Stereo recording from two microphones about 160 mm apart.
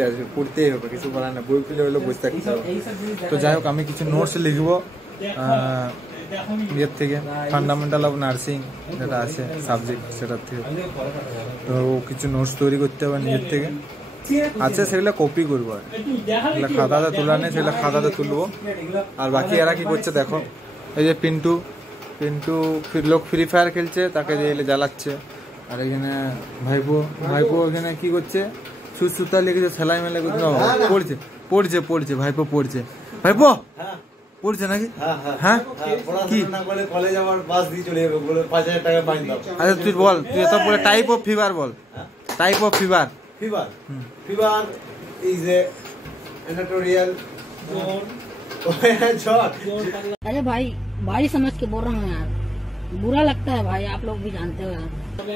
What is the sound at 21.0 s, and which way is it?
Speech, 5° right (ahead or behind).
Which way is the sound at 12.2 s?
15° right (ahead or behind).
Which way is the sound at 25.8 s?
20° left (ahead or behind).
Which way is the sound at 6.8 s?
15° right (ahead or behind).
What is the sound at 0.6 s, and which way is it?
A man's voice, 15° right (ahead or behind).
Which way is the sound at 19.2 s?
15° right (ahead or behind).